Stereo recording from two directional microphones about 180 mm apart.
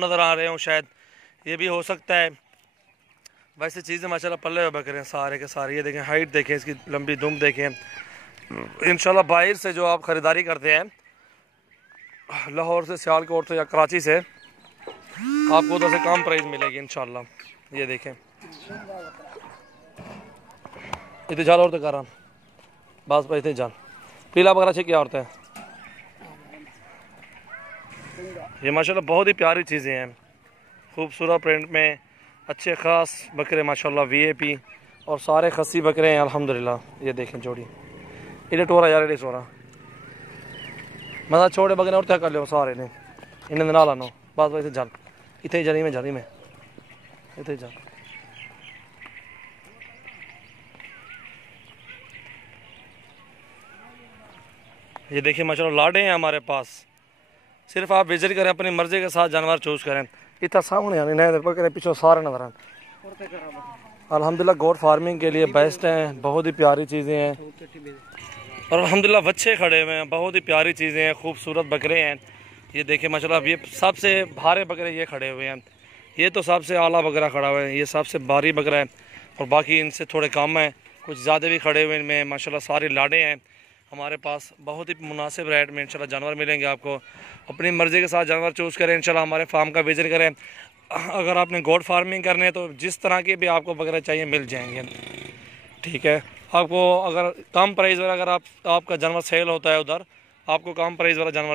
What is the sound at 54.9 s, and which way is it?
A man's voice, 5° right (ahead or behind).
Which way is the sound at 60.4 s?
25° left (ahead or behind).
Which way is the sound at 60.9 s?
25° left (ahead or behind).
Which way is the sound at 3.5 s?
Centre (ahead or behind).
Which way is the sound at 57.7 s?
Centre (ahead or behind).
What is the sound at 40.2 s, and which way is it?
Vehicle, 45° right (ahead or behind).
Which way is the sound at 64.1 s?
15° left (ahead or behind).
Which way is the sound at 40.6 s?
45° right (ahead or behind).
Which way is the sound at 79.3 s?
15° left (ahead or behind).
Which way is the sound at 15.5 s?
5° left (ahead or behind).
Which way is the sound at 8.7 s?
15° left (ahead or behind).